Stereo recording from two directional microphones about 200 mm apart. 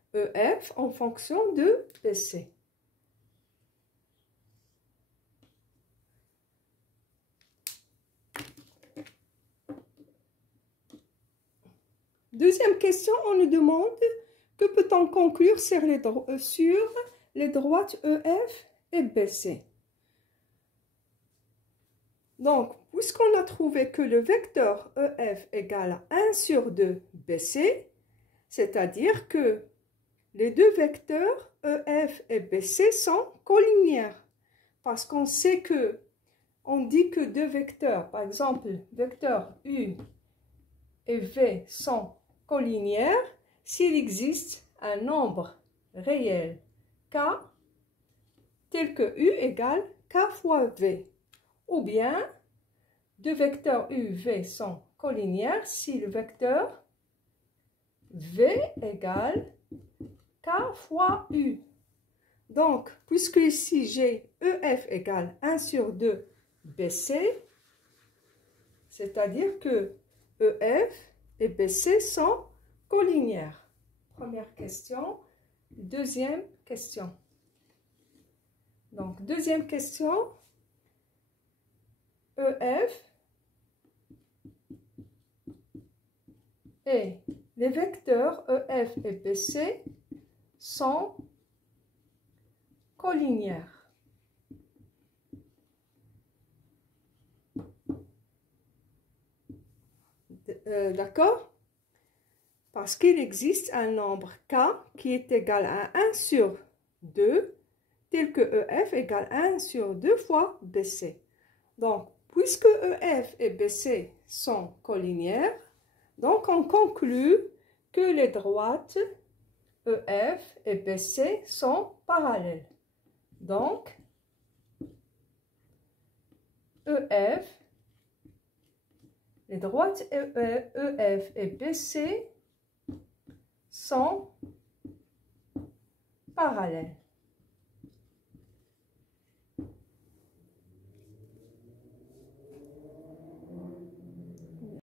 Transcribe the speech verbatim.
E F en fonction de B C. Deuxième question, on nous demande que peut-on conclure sur les, sur les droites E F et B C. Donc, puisqu'on a trouvé que le vecteur E F égale à un sur deux B C, c'est-à-dire que les deux vecteurs E F et B C sont collinéaires. Parce qu'on sait que, on dit que deux vecteurs, par exemple, vecteurs U et V sont collinéaires s'il existe un nombre réel K tel que U égale K fois V. Ou bien, deux vecteurs U et V sont collinéaires si le vecteur V égale K fois U. Donc, puisque ici j'ai E F égale un sur deux B C, c'est-à-dire que E F et B C sont collinéaires. Première question. Deuxième question. Donc, deuxième question. E F et les vecteurs E F et B C sont collinéaires. Euh, D'accord? Parce qu'il existe un nombre K qui est égal à un sur deux, tel que E F égale un sur deux fois B C. Donc, puisque E F et B C sont collinéaires, donc on conclut que les droites E F et B C sont parallèles. Donc, E F, les droites E F et B C sont parallèles.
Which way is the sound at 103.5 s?
40° left (ahead or behind).